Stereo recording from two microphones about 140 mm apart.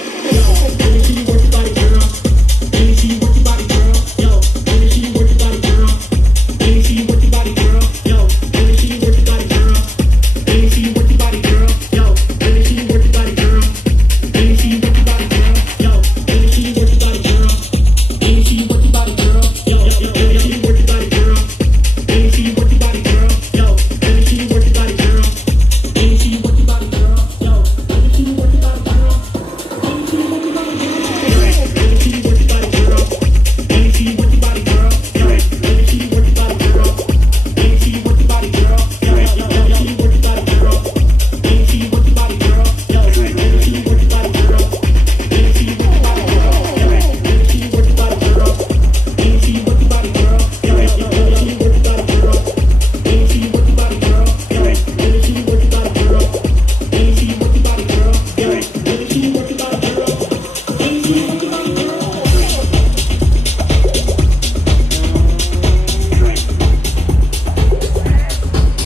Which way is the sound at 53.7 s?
60° left (ahead or behind).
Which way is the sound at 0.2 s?
60° left (ahead or behind).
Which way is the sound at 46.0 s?
65° left (ahead or behind).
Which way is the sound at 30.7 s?
50° left (ahead or behind).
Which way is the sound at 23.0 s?
65° left (ahead or behind).